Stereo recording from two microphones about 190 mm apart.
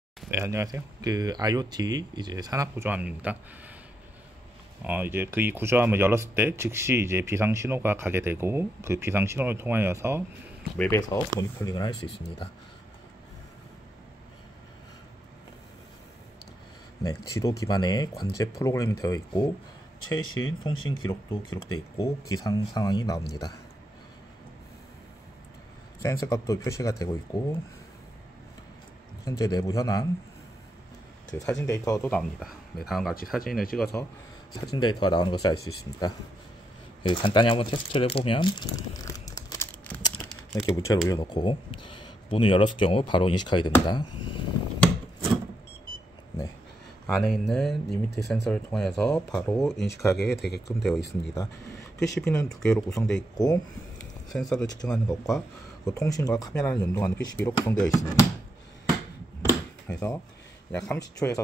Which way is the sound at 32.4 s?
Centre (ahead or behind).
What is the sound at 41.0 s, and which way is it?
Speech, 25° left (ahead or behind).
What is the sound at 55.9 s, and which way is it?
Speech, 15° left (ahead or behind).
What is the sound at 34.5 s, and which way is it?
Speech, 20° left (ahead or behind).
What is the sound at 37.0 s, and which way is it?
Crumpling, 25° left (ahead or behind).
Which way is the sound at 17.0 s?
20° left (ahead or behind).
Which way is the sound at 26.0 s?
15° left (ahead or behind).